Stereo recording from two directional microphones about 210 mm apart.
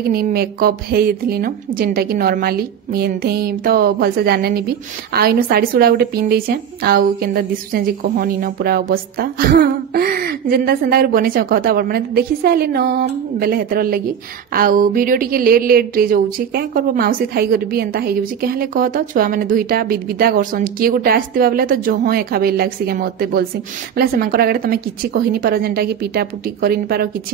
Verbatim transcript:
makeup है न जेनटा कि नॉर्मली एनते तो भलसे जाने नहीं भी आ इन साड़ी सुड़ा गोटे पिन देछे आउ केनता दिसुछे जे कहनी न पूरा अवस्था जेनता सेंदा बने कहता आपण माने देखि साले न बेले हेतर लगी आउ वीडियो टिके लेट लेट रे जाउछि काय करबो माउसी खाई करबी एंता हे जाउछि कहले कह तो छुआ माने दुईटा विदा करसन के गोटे आस्तिबा बेले तो जहो एखा बेल लागसी के मते बोलसी बेले सेमानकर आगडे तमे किछि कहिनी पारो जेनटा कि पीटा पुटी करिनि पारो किछि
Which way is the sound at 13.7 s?
45° right (ahead or behind).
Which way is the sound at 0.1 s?
45° right (ahead or behind).